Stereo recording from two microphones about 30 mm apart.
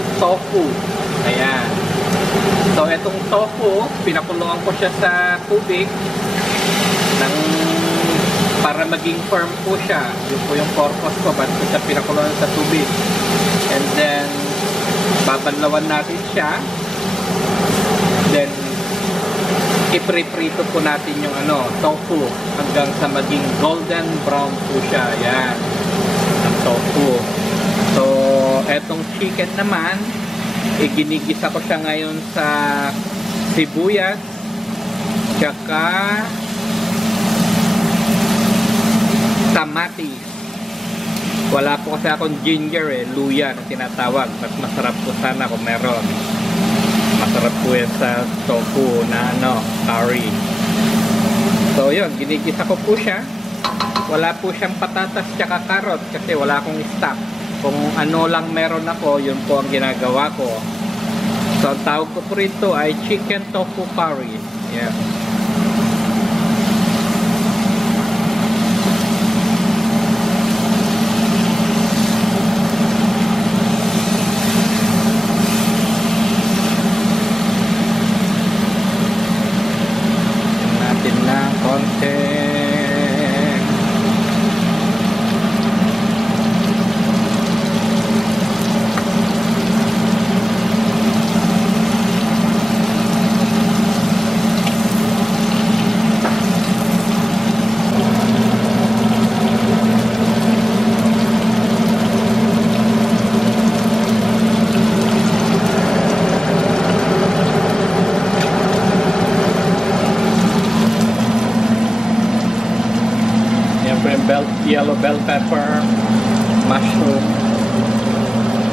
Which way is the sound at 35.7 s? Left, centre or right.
Left.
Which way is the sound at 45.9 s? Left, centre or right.
Centre.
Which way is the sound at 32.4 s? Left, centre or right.
Centre.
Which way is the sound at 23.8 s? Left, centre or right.
Centre.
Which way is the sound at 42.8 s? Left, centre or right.
Left.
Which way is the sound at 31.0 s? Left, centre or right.
Left.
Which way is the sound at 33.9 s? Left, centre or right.
Left.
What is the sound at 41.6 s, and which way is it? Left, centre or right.
Speech, left.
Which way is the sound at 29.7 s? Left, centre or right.
Left.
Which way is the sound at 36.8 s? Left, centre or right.
Centre.